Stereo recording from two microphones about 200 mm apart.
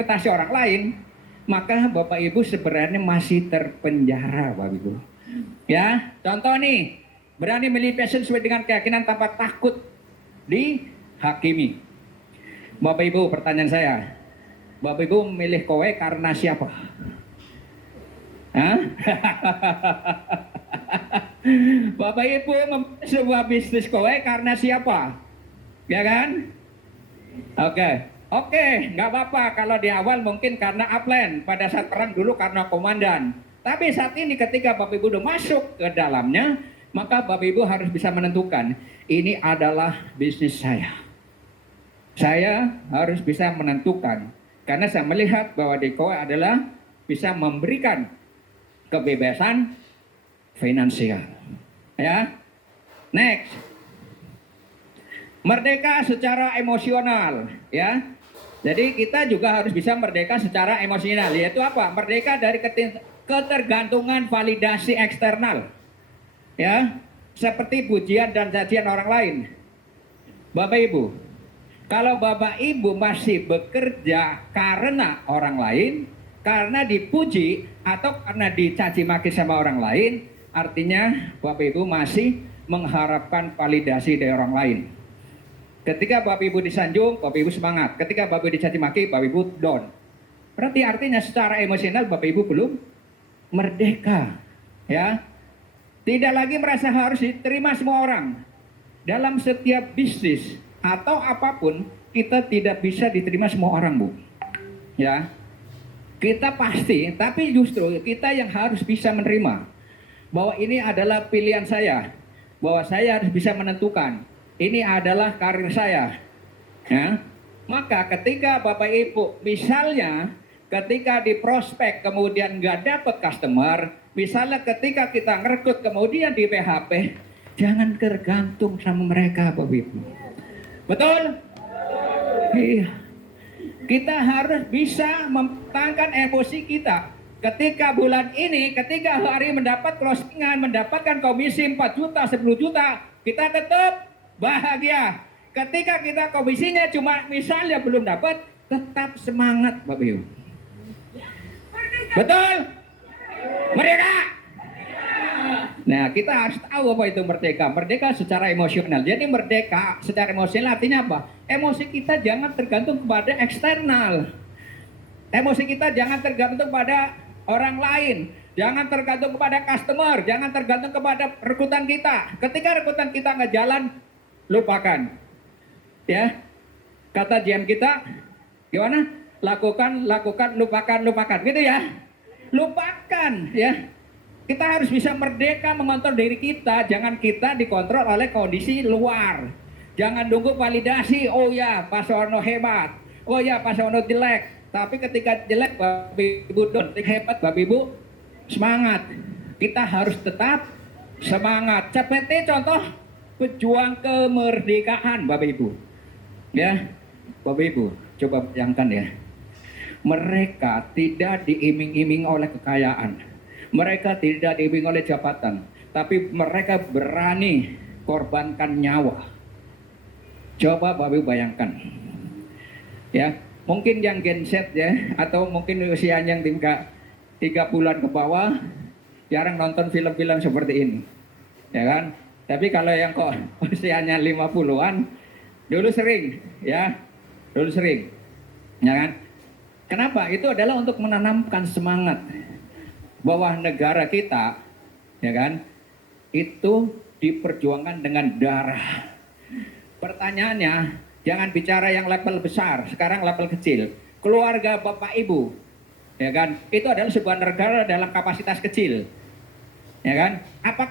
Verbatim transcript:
ekspektasi orang lain, maka Bapak Ibu sebenarnya masih terpenjara, Bapak Ibu. Ya, contoh nih, berani memilih passion sesuai dengan keyakinan tanpa takut dihakimi. Bapak Ibu, pertanyaan saya, Bapak Ibu memilih kowe karena siapa? Hah? Bapak Ibu memilih sebuah bisnis kowe karena siapa? Ya kan? Oke. Okay. Oke, okay, nggak apa-apa kalau di awal mungkin karena upline, pada saat perang dulu karena komandan. Tapi saat ini ketika Bapak Ibu udah masuk ke dalamnya, maka Bapak Ibu harus bisa menentukan, ini adalah bisnis saya. Saya harus bisa menentukan, karena saya melihat bahwa di kowe adalah bisa memberikan kebebasan finansial. Ya, next, merdeka secara emosional, ya. Jadi kita juga harus bisa merdeka secara emosional, yaitu apa? Merdeka dari ketergantungan validasi eksternal, ya, seperti pujian dan cacian orang lain. Bapak Ibu, kalau Bapak Ibu masih bekerja karena orang lain, karena dipuji atau karena dicaci maki sama orang lain, artinya Bapak Ibu masih mengharapkan validasi dari orang lain. Ketika Bapak Ibu disanjung, Bapak Ibu semangat. Ketika Bapak Ibu dicaci maki, Bapak Ibu down. Berarti artinya secara emosional Bapak Ibu belum merdeka. Ya, tidak lagi merasa harus diterima semua orang. Dalam setiap bisnis atau apapun, kita tidak bisa diterima semua orang, Bu. Ya, kita pasti, tapi justru kita yang harus bisa menerima bahwa ini adalah pilihan saya, bahwa saya harus bisa menentukan. Ini adalah karir saya. Ya. Maka ketika Bapak Ibu, misalnya ketika di prospek kemudian nggak dapat customer, misalnya ketika kita ngerekrut kemudian di P H P, jangan tergantung sama mereka, Bapak Ibu. Betul? Iya. Kita harus bisa mempertahankan emosi kita. Ketika bulan ini, ketika hari mendapat closingan, mendapatkan komisi empat juta, sepuluh juta, kita tetap bahagia. Ketika kita komisinya cuma misalnya belum dapat, tetap semangat, Bapak Ibu. Betul? Merdeka. Nah, kita harus tahu apa itu merdeka. Merdeka secara emosional. Jadi merdeka secara emosional artinya apa? Emosi kita jangan tergantung kepada eksternal. Emosi kita jangan tergantung pada orang lain. Jangan tergantung kepada customer. Jangan tergantung kepada rekrutan kita. Ketika rekrutan kita nggak jalan, lupakan, ya. Kata G M kita, gimana? Lakukan, lakukan, lupakan, lupakan, gitu ya. Lupakan, ya. Kita harus bisa merdeka mengontrol diri kita. Jangan kita dikontrol oleh kondisi luar. Jangan nunggu validasi. Oh ya, Pak Sono hebat. Oh ya, Pak Sono jelek. Tapi ketika jelek, Bapak Ibu don. Ketika hebat, Bapak Ibu semangat. Kita harus tetap semangat. Seperti contoh pejuang kemerdekaan, Bapak Ibu. Ya, Bapak Ibu, coba bayangkan ya. Mereka tidak diiming-iming oleh kekayaan. Mereka tidak diiming oleh jabatan. Tapi mereka berani korbankan nyawa. Coba Bapak Ibu bayangkan. Ya, mungkin yang Gen Z ya, atau mungkin usianya yang tinggal tiga bulan ke bawah, jarang nonton film-film seperti ini. Ya kan? Tapi kalau yang kok usianya lima puluhan, dulu sering, ya, dulu sering, ya kan? Kenapa? Itu adalah untuk menanamkan semangat bahwa negara kita, ya kan, itu diperjuangkan dengan darah. Pertanyaannya, jangan bicara yang level besar, sekarang level kecil. Keluarga Bapak Ibu, ya kan, itu adalah sebuah negara dalam kapasitas kecil, ya kan? Apakah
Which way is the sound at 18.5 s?
35° right (ahead or behind).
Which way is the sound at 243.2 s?
35° right (ahead or behind).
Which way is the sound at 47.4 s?
35° right (ahead or behind).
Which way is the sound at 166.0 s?
35° right (ahead or behind).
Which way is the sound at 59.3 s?
35° right (ahead or behind).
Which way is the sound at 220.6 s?
35° right (ahead or behind).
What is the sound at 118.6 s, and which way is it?
A woman's voice, 35° right (ahead or behind).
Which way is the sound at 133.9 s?
35° right (ahead or behind).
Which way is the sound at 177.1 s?
35° right (ahead or behind).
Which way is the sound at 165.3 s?
40° right (ahead or behind).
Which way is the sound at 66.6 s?
35° right (ahead or behind).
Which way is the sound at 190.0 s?
35° right (ahead or behind).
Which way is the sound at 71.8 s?
35° right (ahead or behind).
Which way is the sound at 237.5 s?
35° right (ahead or behind).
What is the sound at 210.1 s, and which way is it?
A man's voice, 40° right (ahead or behind).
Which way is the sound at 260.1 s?
35° right (ahead or behind).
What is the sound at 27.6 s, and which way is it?
Speech, 35° right (ahead or behind).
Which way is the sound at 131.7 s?
35° right (ahead or behind).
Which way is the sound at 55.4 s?
35° right (ahead or behind).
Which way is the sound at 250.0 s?
35° right (ahead or behind).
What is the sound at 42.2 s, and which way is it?
Speech, 35° right (ahead or behind).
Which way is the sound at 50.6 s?
35° right (ahead or behind).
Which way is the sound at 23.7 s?
35° right (ahead or behind).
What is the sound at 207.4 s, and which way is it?
A man's voice, 35° right (ahead or behind).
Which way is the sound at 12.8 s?
35° right (ahead or behind).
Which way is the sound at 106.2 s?
35° right (ahead or behind).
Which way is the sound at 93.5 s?
35° right (ahead or behind).